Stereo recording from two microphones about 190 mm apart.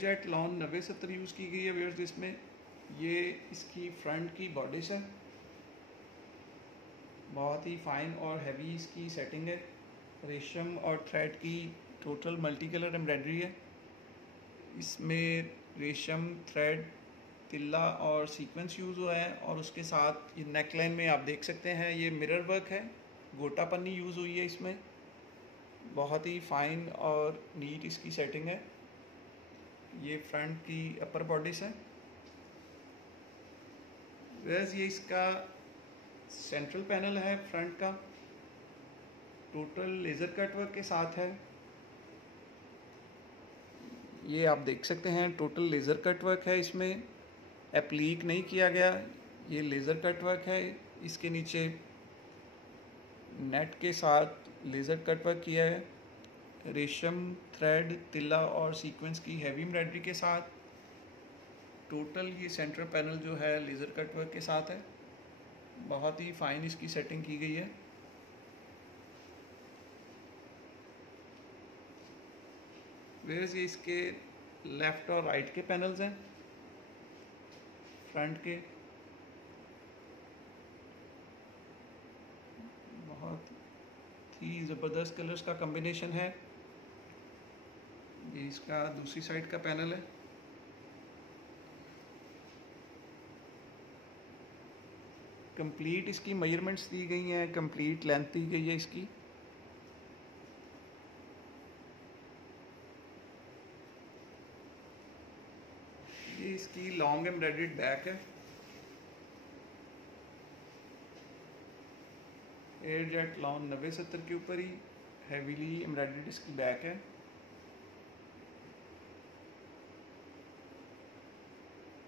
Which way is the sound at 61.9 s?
55° left (ahead or behind).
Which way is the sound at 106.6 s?
55° left (ahead or behind).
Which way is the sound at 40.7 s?
40° left (ahead or behind).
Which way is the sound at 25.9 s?
35° left (ahead or behind).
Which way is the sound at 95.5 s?
40° left (ahead or behind).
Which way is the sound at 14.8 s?
45° left (ahead or behind).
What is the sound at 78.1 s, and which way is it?
A man's voice, 45° left (ahead or behind).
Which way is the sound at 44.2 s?
25° left (ahead or behind).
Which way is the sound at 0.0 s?
50° left (ahead or behind).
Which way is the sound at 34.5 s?
55° left (ahead or behind).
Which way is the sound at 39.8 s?
45° left (ahead or behind).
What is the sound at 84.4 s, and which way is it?
A man's voice, 35° left (ahead or behind).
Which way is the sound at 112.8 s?
40° left (ahead or behind).